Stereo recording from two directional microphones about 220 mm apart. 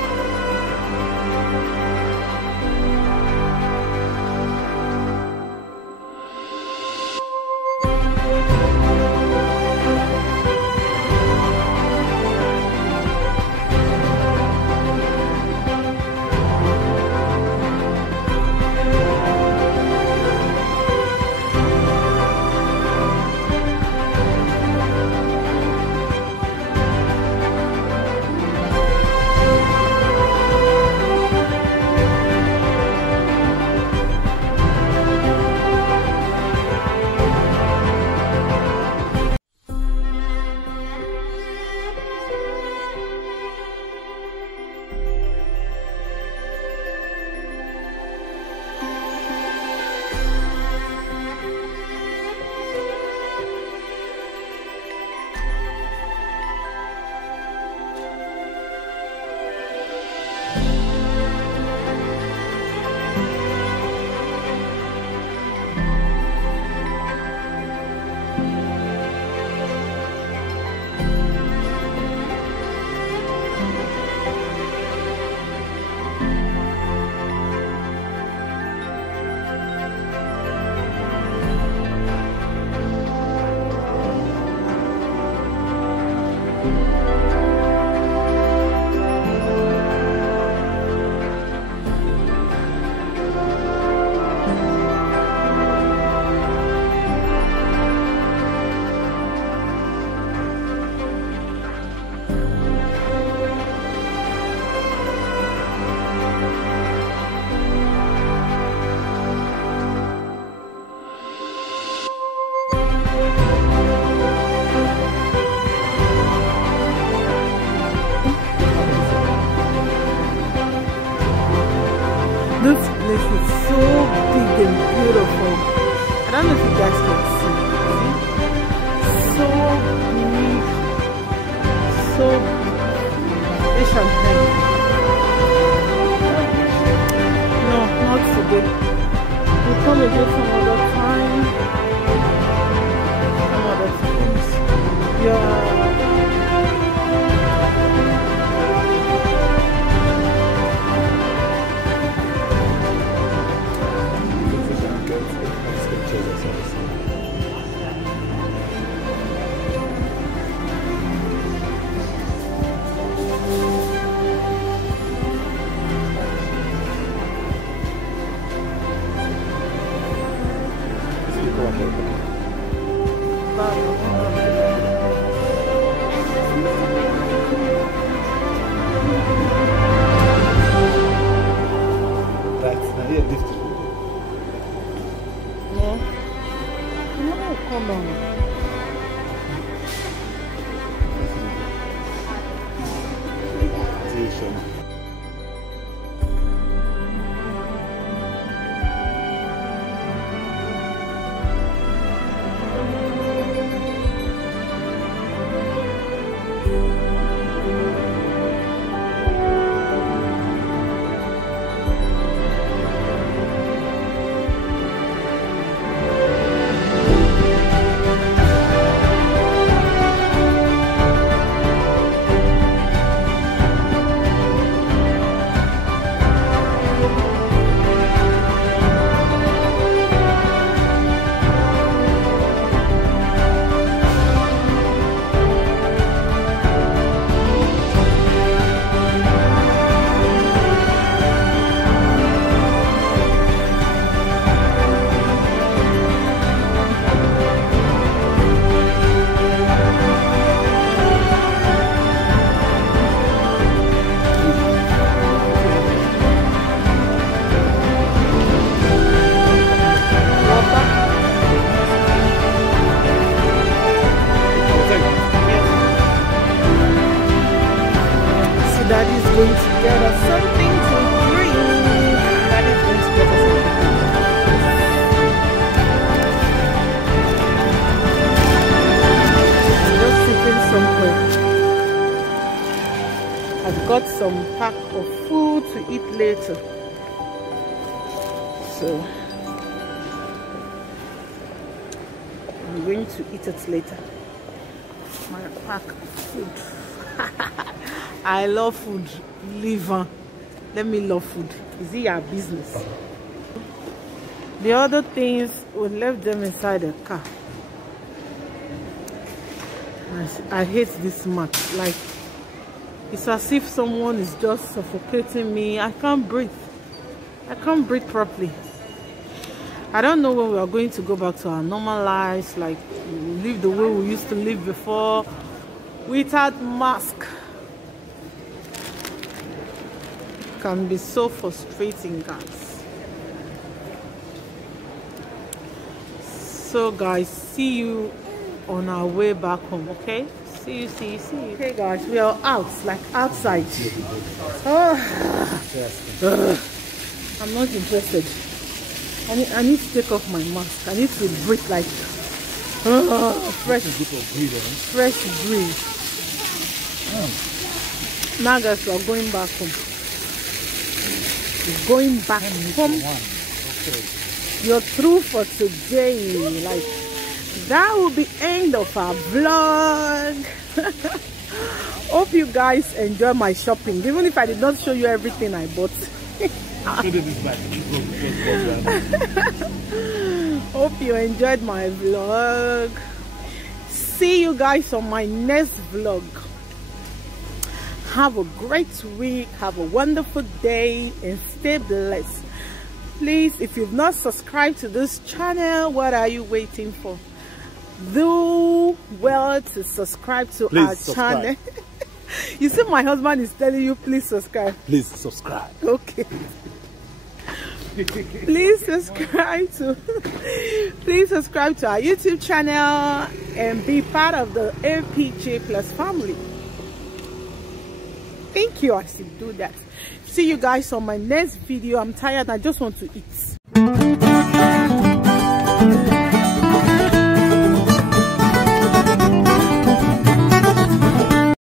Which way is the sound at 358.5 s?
5° right (ahead or behind).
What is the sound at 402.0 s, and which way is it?
Speech, centre (ahead or behind).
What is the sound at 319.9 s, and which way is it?
Speech, centre (ahead or behind).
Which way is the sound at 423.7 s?
Centre (ahead or behind).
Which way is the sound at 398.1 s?
10° right (ahead or behind).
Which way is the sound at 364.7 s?
10° right (ahead or behind).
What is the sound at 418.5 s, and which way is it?
A woman's voice, 10° right (ahead or behind).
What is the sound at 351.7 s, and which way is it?
A woman's voice, 15° right (ahead or behind).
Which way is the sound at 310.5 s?
5° left (ahead or behind).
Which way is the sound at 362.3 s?
15° right (ahead or behind).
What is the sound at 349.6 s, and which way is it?
A woman's voice, 15° right (ahead or behind).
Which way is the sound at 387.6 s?
15° right (ahead or behind).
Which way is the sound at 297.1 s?
10° left (ahead or behind).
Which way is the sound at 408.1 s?
10° right (ahead or behind).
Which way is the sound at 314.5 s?
10° right (ahead or behind).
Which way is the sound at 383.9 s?
Centre (ahead or behind).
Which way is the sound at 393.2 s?
5° right (ahead or behind).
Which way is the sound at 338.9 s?
Centre (ahead or behind).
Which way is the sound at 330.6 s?
Centre (ahead or behind).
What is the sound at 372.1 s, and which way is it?
Speech, 5° right (ahead or behind).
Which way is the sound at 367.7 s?
10° right (ahead or behind).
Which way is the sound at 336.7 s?
Centre (ahead or behind).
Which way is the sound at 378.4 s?
10° right (ahead or behind).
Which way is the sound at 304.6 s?
10° left (ahead or behind).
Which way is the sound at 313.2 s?
5° left (ahead or behind).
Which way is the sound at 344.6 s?
15° right (ahead or behind).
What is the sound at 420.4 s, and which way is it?
A woman's voice, centre (ahead or behind).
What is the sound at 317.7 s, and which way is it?
Speech, 5° right (ahead or behind).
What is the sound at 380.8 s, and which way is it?
Speech, 5° right (ahead or behind).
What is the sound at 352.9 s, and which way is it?
A woman's voice, 10° right (ahead or behind).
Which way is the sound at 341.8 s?
5° right (ahead or behind).